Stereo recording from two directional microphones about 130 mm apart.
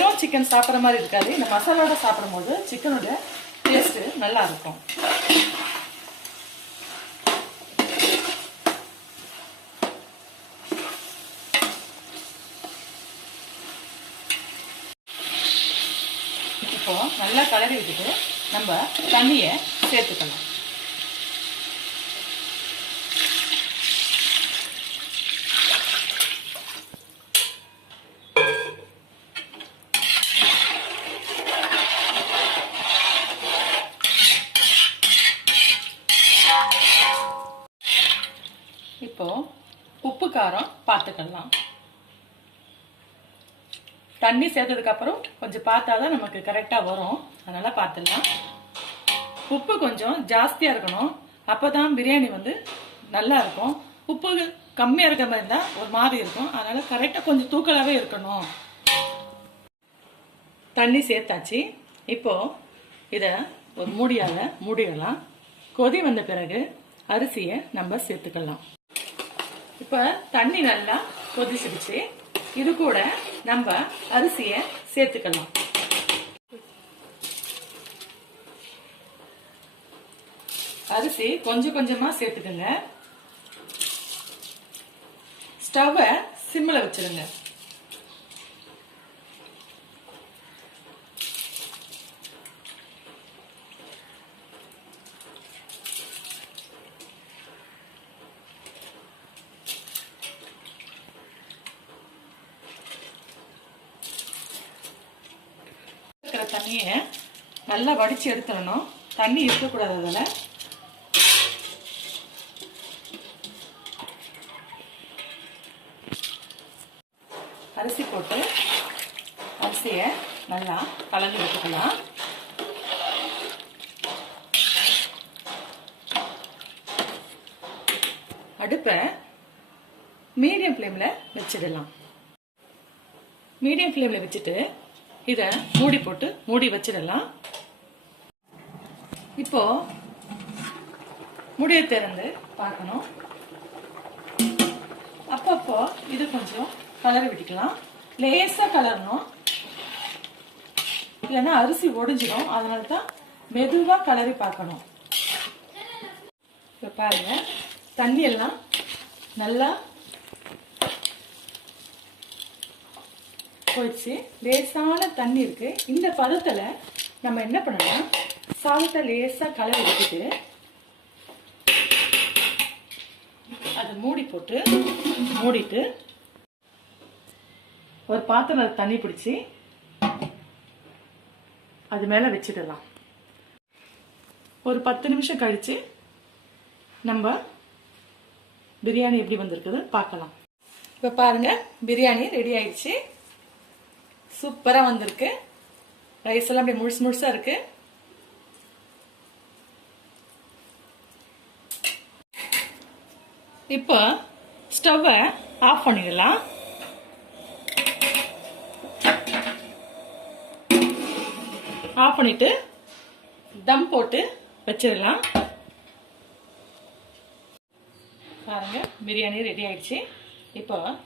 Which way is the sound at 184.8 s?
40° right (ahead or behind).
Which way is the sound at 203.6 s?
90° left.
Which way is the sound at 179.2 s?
75° right (ahead or behind).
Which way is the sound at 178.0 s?
65° right (ahead or behind).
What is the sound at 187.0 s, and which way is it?
Speech, 40° right (ahead or behind).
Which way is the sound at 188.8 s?
45° right (ahead or behind).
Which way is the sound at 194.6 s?
90° left.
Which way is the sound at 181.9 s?
30° right (ahead or behind).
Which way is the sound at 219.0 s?
75° left (ahead or behind).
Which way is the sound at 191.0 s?
60° left (ahead or behind).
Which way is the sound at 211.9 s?
75° left (ahead or behind).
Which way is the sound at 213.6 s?
90° left.